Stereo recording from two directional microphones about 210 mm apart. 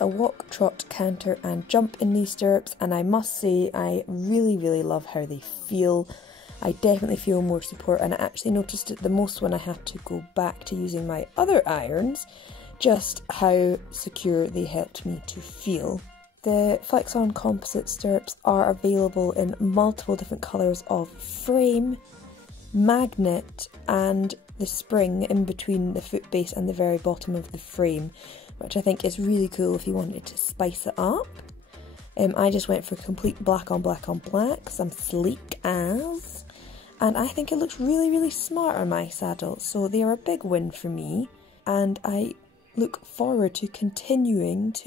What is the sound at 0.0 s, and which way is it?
Speech, 30° left (ahead or behind).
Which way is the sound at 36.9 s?
30° left (ahead or behind).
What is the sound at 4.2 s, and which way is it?
Speech, 20° left (ahead or behind).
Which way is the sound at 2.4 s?
20° left (ahead or behind).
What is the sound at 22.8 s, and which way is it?
Speech, 30° left (ahead or behind).